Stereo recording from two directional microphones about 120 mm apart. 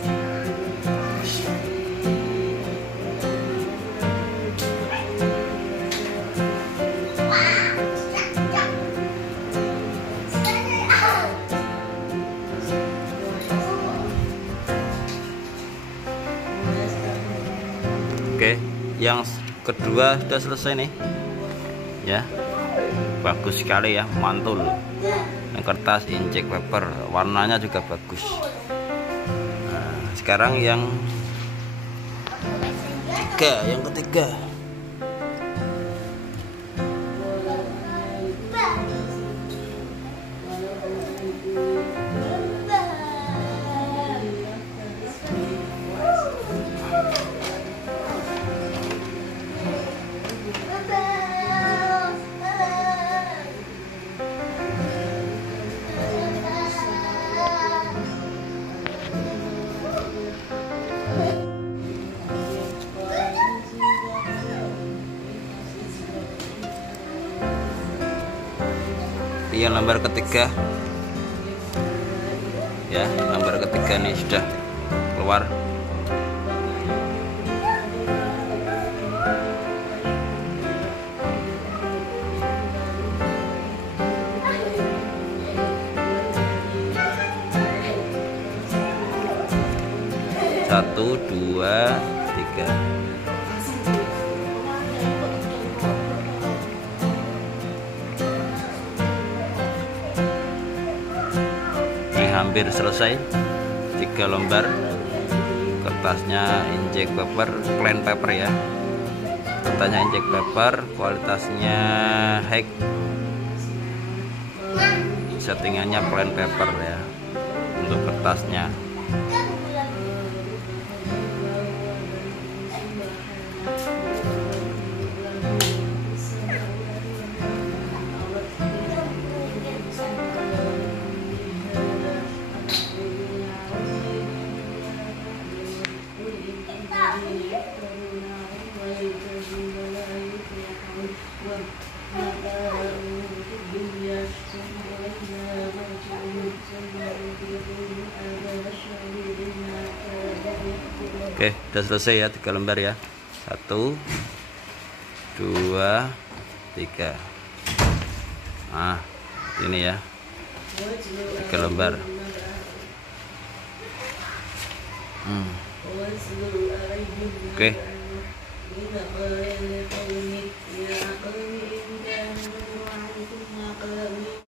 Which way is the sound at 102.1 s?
15° right (ahead or behind).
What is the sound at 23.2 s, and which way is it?
Speech, 15° right (ahead or behind).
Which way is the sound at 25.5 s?
15° right (ahead or behind).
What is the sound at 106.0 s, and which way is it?
Speech, 15° right (ahead or behind).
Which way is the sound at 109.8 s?
15° right (ahead or behind).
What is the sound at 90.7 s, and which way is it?
Speech, 15° right (ahead or behind).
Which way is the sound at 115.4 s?
15° right (ahead or behind).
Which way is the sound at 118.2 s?
10° right (ahead or behind).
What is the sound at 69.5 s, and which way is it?
Speech, 10° right (ahead or behind).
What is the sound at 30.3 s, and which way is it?
A man's voice, 20° right (ahead or behind).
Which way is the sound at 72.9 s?
Centre (ahead or behind).